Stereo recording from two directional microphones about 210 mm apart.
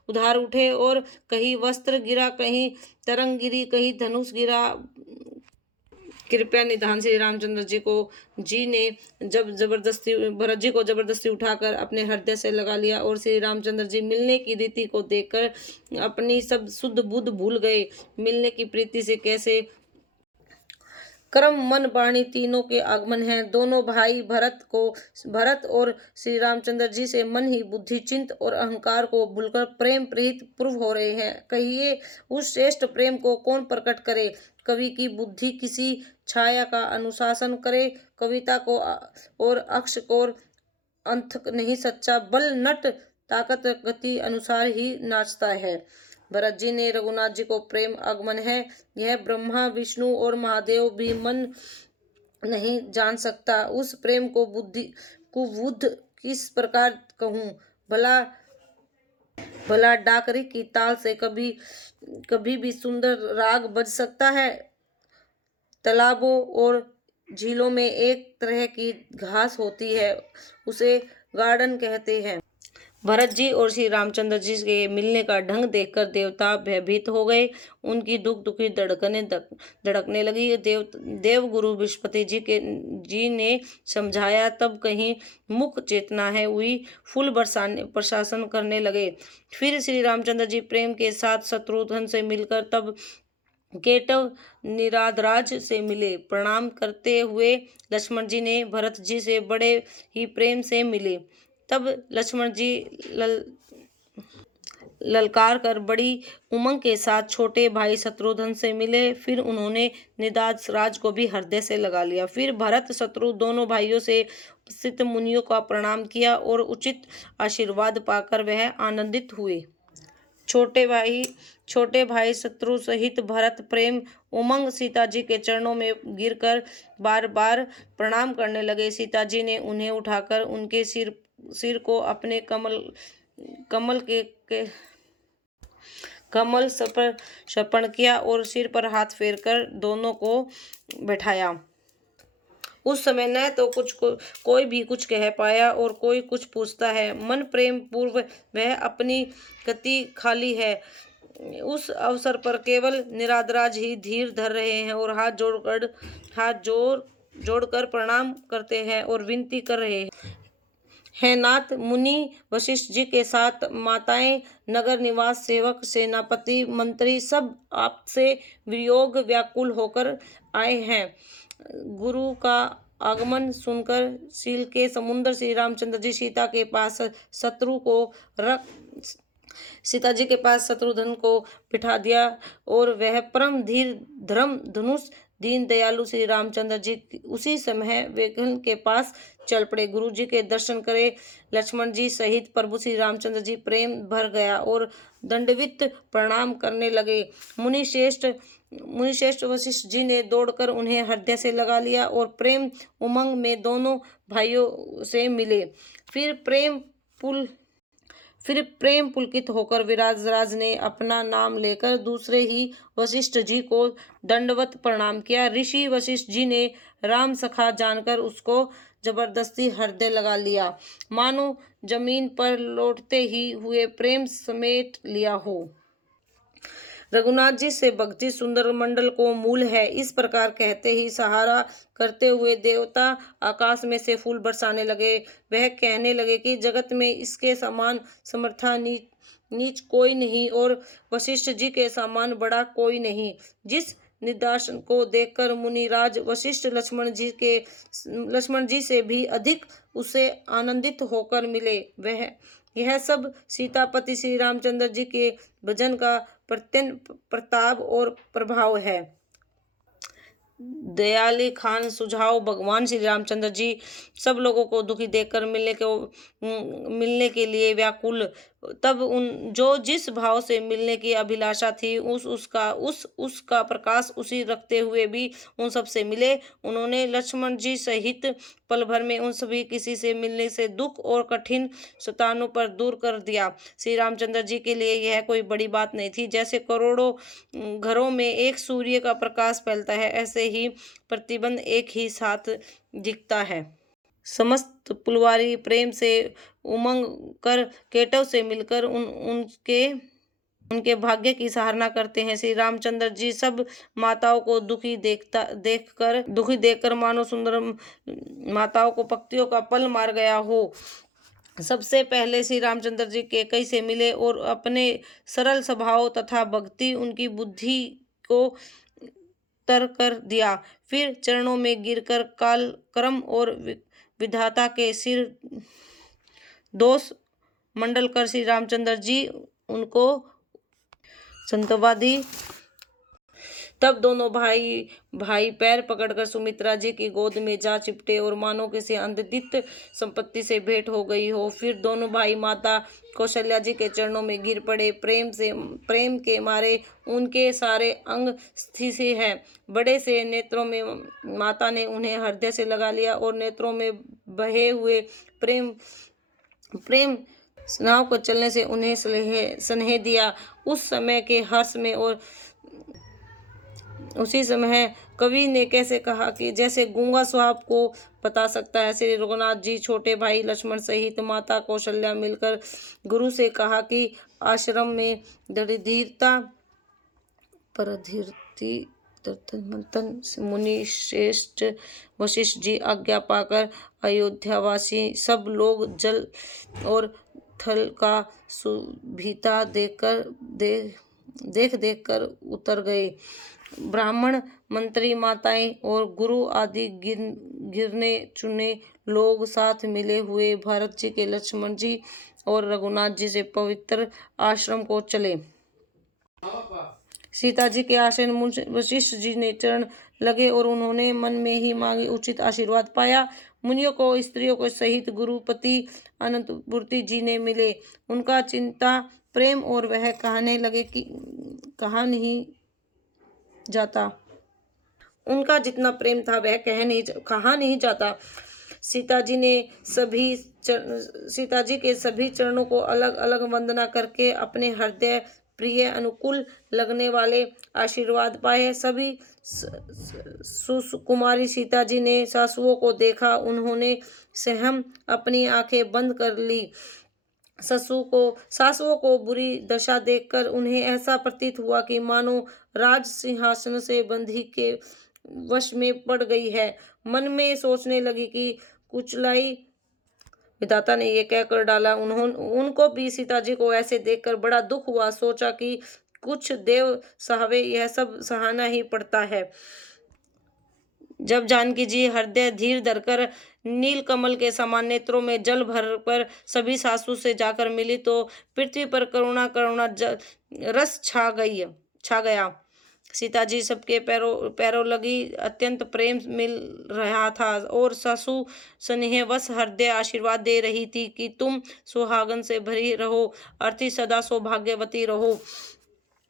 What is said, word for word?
उधार उठे और कहीं वस्त्र गिरा, कहीं तरंग गिरी, कहीं धनुष गिरा। कृपया निधान श्री रामचंद्र जी को जी ने जब जबरदस्ती भरत जी को जबरदस्ती उठाकर अपने हृदय से लगा लिया और श्री रामचंद्र जी मिलने की रीति को देखकर अपनी सब शुद्ध बुद्ध भूल गए। मिलने की प्रीति से कैसे कर्म मन वाणी तीनों के आगमन है। दोनों भाई भरत को भरत और श्री रामचंद्र जी से मन ही बुद्धि चिंत और अहंकार को भूलकर प्रेम प्रीत पूर्व हो रहे हैं। कहिए उस श्रेष्ठ प्रेम को कौन प्रकट करे। कवि की बुद्धि किसी छाया का अनुशासन करे। कविता को और अक्ष को अंत नहीं सच्चा, बल नट ताकत गति अनुसार ही नाचता है। भरत जी ने रघुनाथ जी को प्रेम आगमन है। यह ब्रह्मा विष्णु और महादेव भी मन नहीं जान सकता। उस प्रेम को बुद्धि कुबुद्ध किस प्रकार कहूँ। भला भला डाकरी की ताल से कभी कभी भी सुंदर राग बज सकता है। तालाबों और झीलों में एक तरह की घास होती है, उसे गार्डन कहते हैं। भरत जी और श्री रामचंद्र जी के मिलने का ढंग देखकर देवता भयभीत हो गए। उनकी दुख दुखी धड़कने धड़कने लगी। देव देवगुरु बृहस्पति जी के जी ने समझाया, तब कहीं मुख चेतना है हुई, फूल बरसाने प्रशासन करने लगे। फिर श्री रामचंद्र जी प्रेम के साथ शत्रुघ्न से मिलकर तब केटव निराधराज से मिले। प्रणाम करते हुए लक्ष्मण जी ने भरत जी से बड़े ही प्रेम से मिले। तब लक्ष्मण जी लल ललकार कर बड़ी उमंग के साथ छोटे भाई शत्रुघ्न से मिले। फिर उन्होंने निदाद राज को भी हृदय से लगा लिया। फिर भरत शत्रु दोनों भाइयों से उपस्थित मुनियों का प्रणाम किया और उचित आशीर्वाद पाकर वह आनंदित हुए। छोटे भाई छोटे भाई शत्रु सहित भरत प्रेम उमंग सीता जी के चरणों में गिरकर बार बार प्रणाम करने लगे। सीता जी ने उन्हें उठाकर उनके सिर सिर को अपने कमल कमल के, के कमल पर अर्पण किया और सिर पर हाथ फेरकर दोनों को बैठाया। उस समय न तो कुछ को, कोई भी कुछ कह पाया और कोई कुछ पूछता है। मन प्रेम पूर्व वह अपनी गति खाली है। उस अवसर पर केवल निराधराज ही धीर धर रहे हैं और हाथ जोड़कर हाथ जोड़ जोड़कर प्रणाम करते हैं और विनती कर रहे हैं। है नाथ मुनि वशिष्ठ जी के साथ माताएं, नगर निवास सेवक, सेनापति, मंत्री सब आपसे वियोग व्याकुल होकर आए हैं। गुरु का आगमन सुनकर शील के समुद्र श्री रामचंद्र जी सीता के पास शत्रु को रख सीता जी के पास शत्रुघ्न को बिठा दिया और वह परम धीर धर्म धनुष दीन दयालु श्री रामचंद्र जी उसी समय वेघन के पास चल पड़े। गुरु जी के दर्शन करे लक्ष्मण जी सहित प्रभु श्री रामचंद्र जी प्रेम भर गया और दंडवित प्रणाम करने लगे। मुनि श्रेष्ठ मुनिश्रेष्ठ वशिष्ठ जी ने दौड़कर उन्हें हृदय से लगा लिया और प्रेम उमंग में दोनों भाइयों से मिले। फिर प्रेम पुल फिर प्रेम पुलकित होकर विराजराज ने अपना नाम लेकर दूसरे ही वशिष्ठ जी को दंडवत प्रणाम किया। ऋषि वशिष्ठ जी ने राम सखा जानकर उसको जबरदस्ती हृदय लगा लिया, मानो जमीन पर लौटते ही हुए प्रेम समेट लिया हो। रघुनाथ जी से भक्ति सुंदर मंडल को मूल है। इस प्रकार कहते ही सहारा करते हुए देवता आकाश में से फूल बरसाने लगे। वह कहने लगे कि जगत में इसके समान समर्था नीच नीच कोई नहीं और वशिष्ठ जी के समान बड़ा कोई नहीं। जिस निदर्शन को देखकर मुनिराज वशिष्ठ लक्ष्मण जी के लक्ष्मण जी से भी अधिक उसे आनंदित होकर मिले। वह यह सब सीतापति श्री रामचंद्र जी के भजन का प्रत्यन प्रताप और प्रभाव है। दयाली खान सुझाव, भगवान श्री रामचंद्र जी सब लोगों को दुखी देखकर मिलने के मिलने के लिए व्याकुल, तब उन जो जिस भाव से मिलने की अभिलाषा थी उस उसका उस उसका प्रकाश उसी रखते हुए भी उन सब से मिले। उन्होंने लक्ष्मण जी सहित पल भर में उन सभी किसी से मिलने से दुख और कठिन शतानों पर दूर कर दिया। श्री रामचंद्र जी के लिए यह कोई बड़ी बात नहीं थी। जैसे करोड़ों घरों में एक सूर्य का प्रकाश फैलता है, ऐसे ही प्रतिबंध एक ही साथ दिखता है। समस्त पुलवारी प्रेम से उमंग कर केटव से मिलकर उन उनके उनके भाग्य की सराहना करते हैं। श्री रामचंद्र जी सब माताओं को दुखी देखता देखकर दुखी देखकर मानो सुंदर माताओं को पक्षियों का पल मार गया हो। सबसे पहले श्री रामचंद्र जी कैकेयी से मिले और अपने सरल स्वभाव तथा भक्ति उनकी बुद्धि को तर कर दिया। फिर चरणों में गिरकर काल कर्म और विधाता के सिर दोष मंडल कर श्री रामचंद्र जी उनको संतवा दी। तब दोनों भाई भाई पैर पकड़कर सुमित्रा जी की गोद में जा चिपटे और मानो किसी अनंत संपत्ति से भेंट हो गई हो। फिर दोनों भाई माता कौशल्या जी के चरणों में गिर पड़े। प्रेम से प्रेम के मारे उनके सारे अंग स्थिर से हैं। बड़े से नेत्रों में माता ने उन्हें हृदय से लगा लिया और नेत्रों में बहे हुए प्रेम प्रेम स्नाव को चलने से उन्हें स्नेह स्नेह दिया। उस समय के हर्ष में और उसी समय कवि ने कैसे कहा कि जैसे गूंगा स्वाब को बता सकता है। श्री रघुनाथ जी छोटे भाई लक्ष्मण सहित माता कौशल्या मिलकर गुरु से कहा कि आश्रम में दृढ़ता पर धीरती मंथन मुनि श्रेष्ठ वशिष्ठ जी आज्ञा पाकर अयोध्यावासी सब लोग जल और थल का सुविधा देखकर दे देख देख कर उतर गए। ब्राह्मण मंत्री माताएं और गुरु आदि गिर, गिरने चुने लोग साथ मिले हुए भरत जी के लक्ष्मण जी और रघुनाथ जी से पवित्र आश्रम को चले। सीता जी के आश्रम वशिष्ठ जी ने चरण लगे और उन्होंने मन में ही मांगे उचित आशीर्वाद पाया। मुनियों को स्त्रियों को सहित गुरुपति अनंतपूर्ति जी ने मिले। उनका चिंता प्रेम और वह कहने लगे कि कहा नहीं जाता उनका जितना प्रेम था वह कह नहीं कहा नहीं जाता। सीता जी ने सभी सीता जी के सभी चरणों को अलग अलग वंदना करके अपने हृदय प्रिय अनुकूल लगने वाले आशीर्वाद पाए। सभी सुकुमारी सीता जी ने सासुओं को देखा। उन्होंने सहम अपनी आंखें बंद कर ली। ससु को सासुओं को बुरी दशा देखकर उन्हें ऐसा प्रतीत हुआ कि मानो राज सिंहासन से बंधी के वश में पड़ गई है। मन में सोचने लगी कि कुचलाई विधाता ने ये कहकर डाला। उन्होंने उनको भी सीता जी को ऐसे देखकर बड़ा दुख हुआ। सोचा कि कुछ देव सहावे यह सब सहाना ही पड़ता है। जब जानकी जी हृदय धीर धरकर नील कमल के समान नेत्रों में जल भर पर सभी सासू से जाकर मिली तो पृथ्वी पर करुणा करुणा रस छा गई छा गया। सीता जी सबके पैरों पैरों लगी अत्यंत प्रेम मिल रहा था और सासू स्नेहवश हृदय आशीर्वाद दे रही थी कि तुम सुहागन से भरी रहो, अर्थी सदा सौभाग्यवती रहो।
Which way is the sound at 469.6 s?
75° left (ahead or behind).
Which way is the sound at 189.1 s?
10° right (ahead or behind).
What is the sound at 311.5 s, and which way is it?
Speech, 25° left (ahead or behind).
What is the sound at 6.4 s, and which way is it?
Speech, 40° right (ahead or behind).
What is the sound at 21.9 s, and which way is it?
Speech, 20° right (ahead or behind).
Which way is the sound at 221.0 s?
5° right (ahead or behind).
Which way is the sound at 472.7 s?
5° right (ahead or behind).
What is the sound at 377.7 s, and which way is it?
Speech, 15° right (ahead or behind).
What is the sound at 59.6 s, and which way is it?
A woman's voice, 15° right (ahead or behind).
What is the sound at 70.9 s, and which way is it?
Speech, 15° right (ahead or behind).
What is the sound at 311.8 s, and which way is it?
Speech, 5° left (ahead or behind).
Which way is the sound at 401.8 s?
15° right (ahead or behind).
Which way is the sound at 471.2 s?
Centre (ahead or behind).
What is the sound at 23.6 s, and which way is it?
Speech, 15° right (ahead or behind).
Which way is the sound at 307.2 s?
5° right (ahead or behind).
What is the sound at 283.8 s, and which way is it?
Speech, centre (ahead or behind).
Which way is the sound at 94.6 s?
5° right (ahead or behind).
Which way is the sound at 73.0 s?
5° right (ahead or behind).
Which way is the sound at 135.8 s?
Centre (ahead or behind).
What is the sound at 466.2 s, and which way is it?
Speech, 10° right (ahead or behind).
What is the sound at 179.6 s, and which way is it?
Speech, 20° right (ahead or behind).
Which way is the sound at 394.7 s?
10° right (ahead or behind).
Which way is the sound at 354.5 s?
10° right (ahead or behind).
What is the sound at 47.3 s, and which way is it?
A woman's voice, 15° right (ahead or behind).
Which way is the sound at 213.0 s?
15° right (ahead or behind).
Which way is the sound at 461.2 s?
10° right (ahead or behind).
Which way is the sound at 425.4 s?
10° right (ahead or behind).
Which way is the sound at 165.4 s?
15° right (ahead or behind).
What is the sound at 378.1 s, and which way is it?
Speech, 15° right (ahead or behind).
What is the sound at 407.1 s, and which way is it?
Speech, 10° right (ahead or behind).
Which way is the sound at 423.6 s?
15° right (ahead or behind).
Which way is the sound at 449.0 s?
10° right (ahead or behind).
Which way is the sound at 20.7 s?
15° right (ahead or behind).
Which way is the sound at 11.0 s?
10° right (ahead or behind).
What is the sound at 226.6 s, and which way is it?
Speech, 10° right (ahead or behind).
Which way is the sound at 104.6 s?
5° right (ahead or behind).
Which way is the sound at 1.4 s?
10° right (ahead or behind).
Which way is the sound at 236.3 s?
10° right (ahead or behind).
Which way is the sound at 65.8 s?
15° right (ahead or behind).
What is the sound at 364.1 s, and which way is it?
Speech, 10° right (ahead or behind).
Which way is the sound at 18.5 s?
10° right (ahead or behind).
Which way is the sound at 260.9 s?
Centre (ahead or behind).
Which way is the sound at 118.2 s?
5° right (ahead or behind).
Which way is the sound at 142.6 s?
Centre (ahead or behind).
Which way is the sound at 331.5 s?
5° left (ahead or behind).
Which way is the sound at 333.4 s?
10° right (ahead or behind).